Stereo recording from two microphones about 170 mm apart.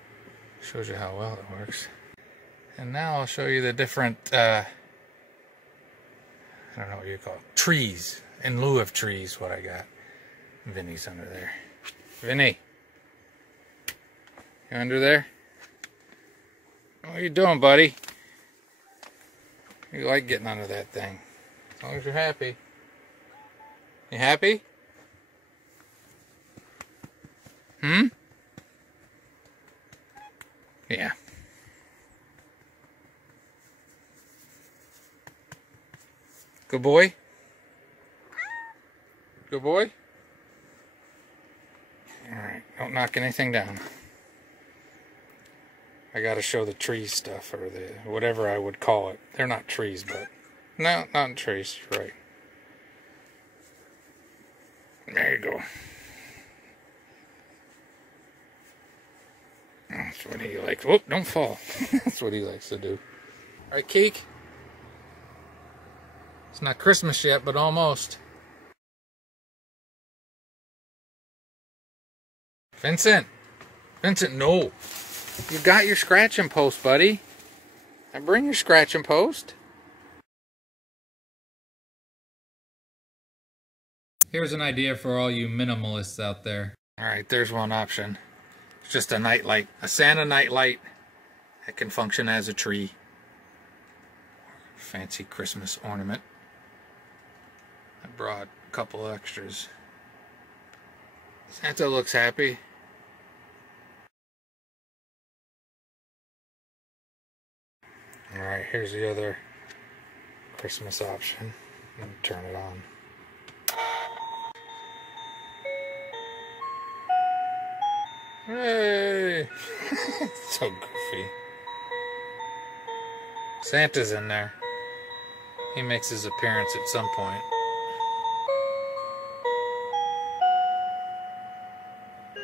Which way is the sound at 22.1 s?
20° right (ahead or behind).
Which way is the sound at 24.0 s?
Centre (ahead or behind).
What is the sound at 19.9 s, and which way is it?
Speech, 10° right (ahead or behind).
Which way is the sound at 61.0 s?
5° right (ahead or behind).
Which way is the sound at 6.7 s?
15° right (ahead or behind).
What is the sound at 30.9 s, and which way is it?
Speech, 5° right (ahead or behind).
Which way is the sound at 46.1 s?
Centre (ahead or behind).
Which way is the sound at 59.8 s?
Centre (ahead or behind).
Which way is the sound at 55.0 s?
Centre (ahead or behind).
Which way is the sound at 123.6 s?
5° right (ahead or behind).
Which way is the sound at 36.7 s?
Centre (ahead or behind).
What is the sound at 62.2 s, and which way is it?
Speech, 20° right (ahead or behind).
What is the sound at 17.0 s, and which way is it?
Speech, 5° right (ahead or behind).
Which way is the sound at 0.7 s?
15° right (ahead or behind).